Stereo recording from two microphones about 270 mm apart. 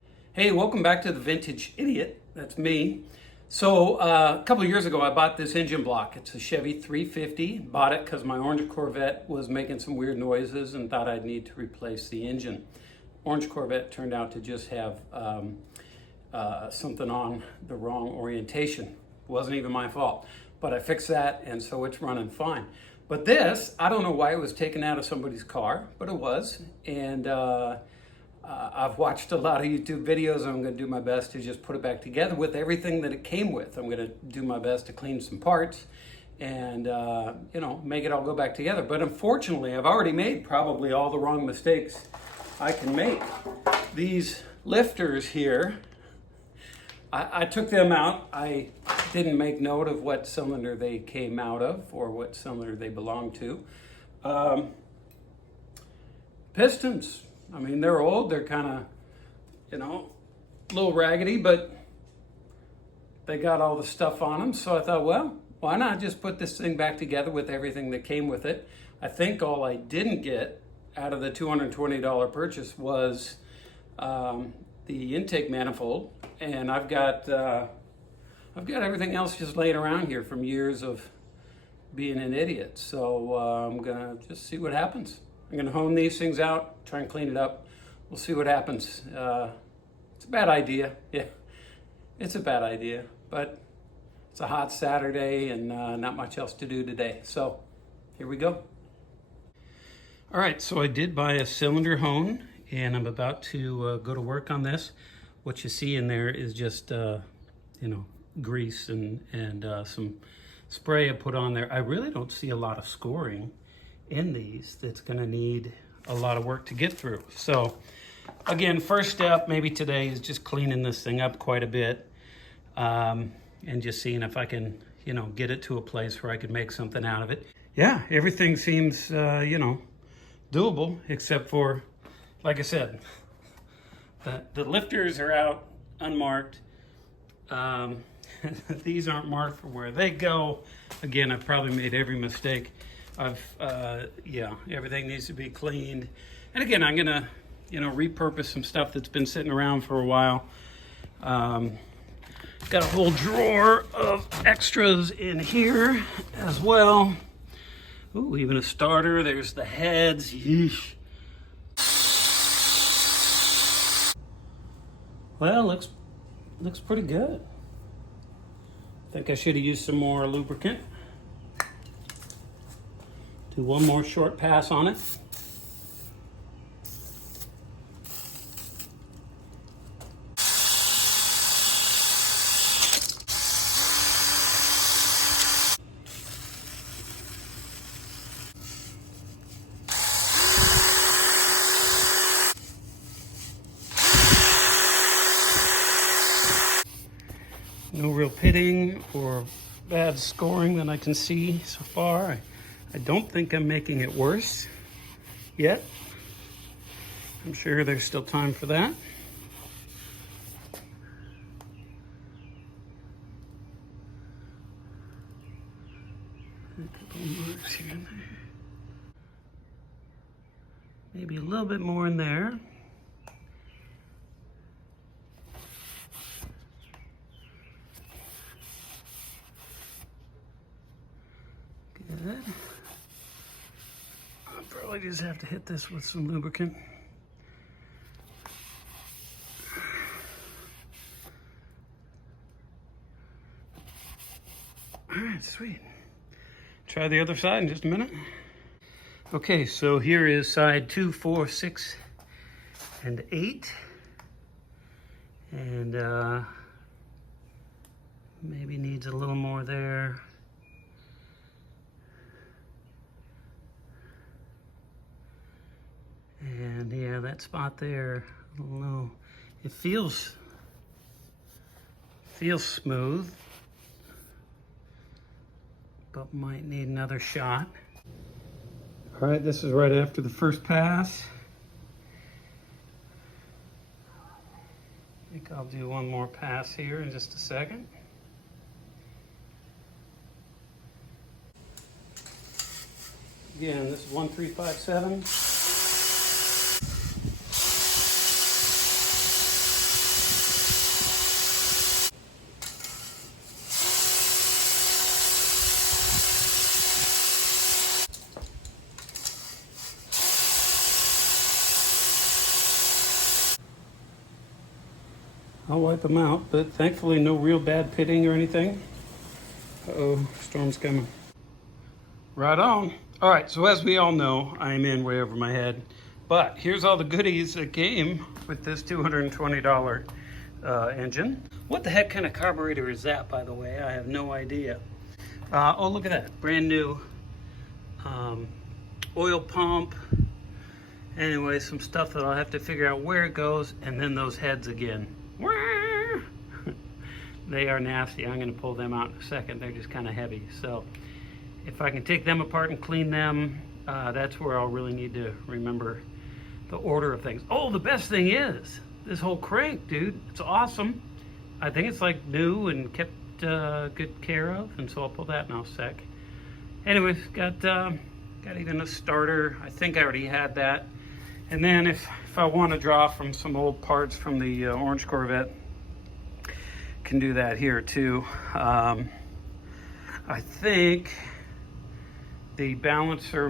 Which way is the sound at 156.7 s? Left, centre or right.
Centre.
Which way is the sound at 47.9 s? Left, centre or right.
Centre.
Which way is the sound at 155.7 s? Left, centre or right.
Centre.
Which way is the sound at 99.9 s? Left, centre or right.
Centre.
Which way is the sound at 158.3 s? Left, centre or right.
Centre.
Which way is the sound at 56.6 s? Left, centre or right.
Centre.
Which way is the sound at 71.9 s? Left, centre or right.
Centre.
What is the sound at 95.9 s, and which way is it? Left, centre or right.
Speech, centre.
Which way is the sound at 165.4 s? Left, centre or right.
Centre.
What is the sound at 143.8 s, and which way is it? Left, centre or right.
A man's voice, centre.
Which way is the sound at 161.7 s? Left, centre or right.
Centre.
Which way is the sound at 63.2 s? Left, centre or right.
Centre.